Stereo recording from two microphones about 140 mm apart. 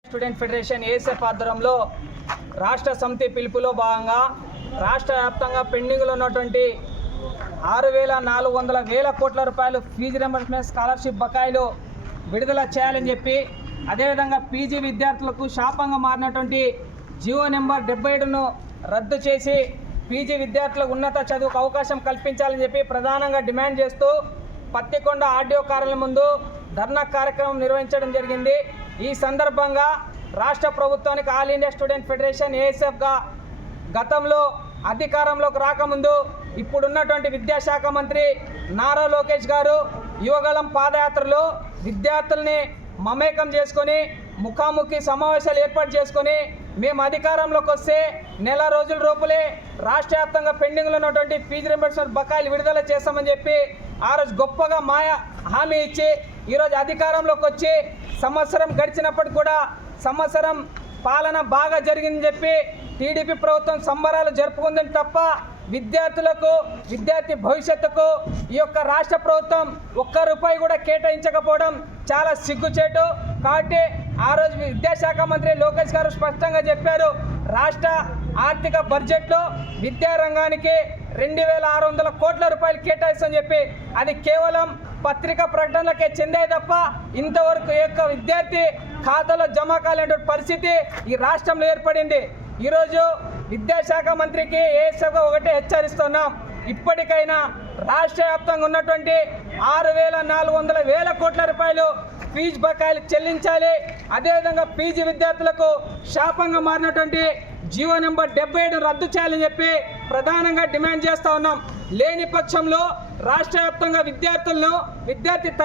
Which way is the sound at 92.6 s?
50° right (ahead or behind).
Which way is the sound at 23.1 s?
40° right (ahead or behind).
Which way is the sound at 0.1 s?
40° right (ahead or behind).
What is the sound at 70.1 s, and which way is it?
A man's voice, 50° right (ahead or behind).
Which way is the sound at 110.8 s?
40° right (ahead or behind).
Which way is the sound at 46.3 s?
40° right (ahead or behind).